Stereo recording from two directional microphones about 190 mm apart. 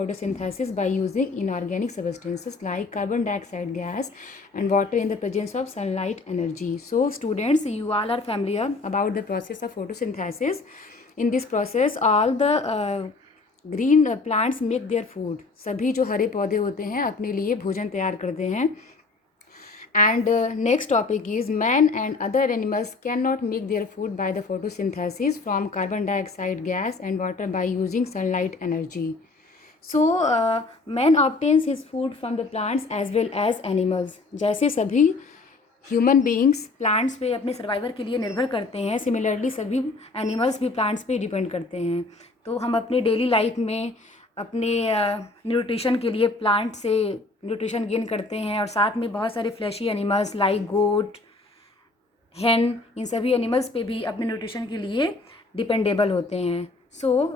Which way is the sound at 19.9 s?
45° left (ahead or behind).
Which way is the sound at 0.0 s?
35° left (ahead or behind).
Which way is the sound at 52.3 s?
30° left (ahead or behind).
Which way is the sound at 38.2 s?
25° left (ahead or behind).